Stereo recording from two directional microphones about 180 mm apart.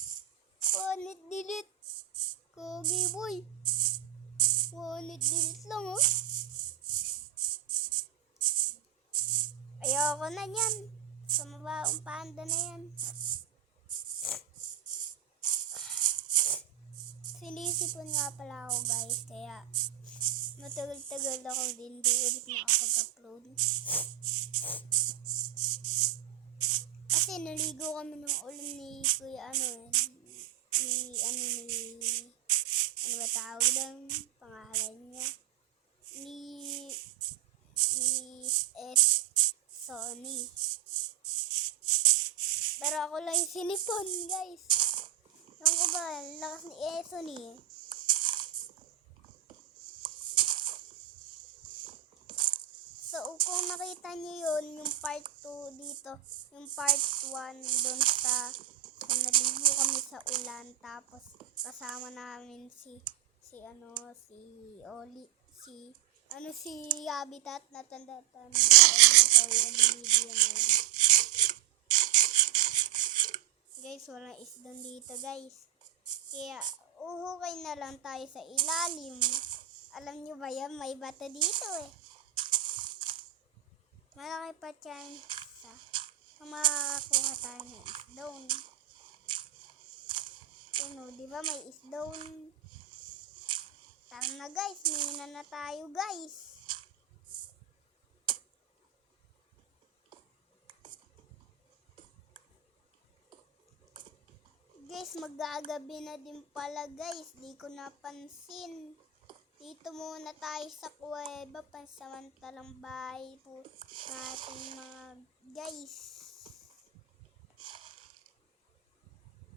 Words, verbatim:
Panit delete. Kagi boy. Panit delete lang oh. Ayoko na yan. Sa mabaong panda na yan. Sinisipon nga pala ako guys. Kaya matagal-tagal ako din. Di ulit nakapag-upload. Kasi naligo kami ng ulam ni Kuya ano eh. Ni ano ni... Ano ba tawag lang? Pangalan niya. Ni... Ni S. Sony. Pero ako lang yung sinipon guys. Ewan ko ba? Lakas ni S. Sony eh. So, kung nakita niyo yun, yung part two dito, yung part one doon sa, sa naligo kami sa ulan, tapos kasama namin si, si ano, si Oli, si, ano si Habitat, natanda-tanda, ano ito, yung video na yun. Guys, walang isdan dito guys. Kaya, uhukay na lang tayo sa ilalim. Alam nyo ba yan, may bata dito eh. Malaki pa chance kung makakuha tayo ng isdown. Ano, di ba may isdown? Tara na guys, mina na tayo guys. Guys, magagabi na din pala guys. Di ko napansin. Dito muna tayo sa kuweba, pansamantalang bahay po natin mga guys.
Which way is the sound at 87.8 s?
25° right (ahead or behind).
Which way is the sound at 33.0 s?
5° right (ahead or behind).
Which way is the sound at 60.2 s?
25° right (ahead or behind).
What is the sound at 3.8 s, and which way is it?
Music, 50° right (ahead or behind).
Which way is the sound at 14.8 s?
45° right (ahead or behind).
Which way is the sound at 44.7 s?
25° right (ahead or behind).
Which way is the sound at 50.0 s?
25° right (ahead or behind).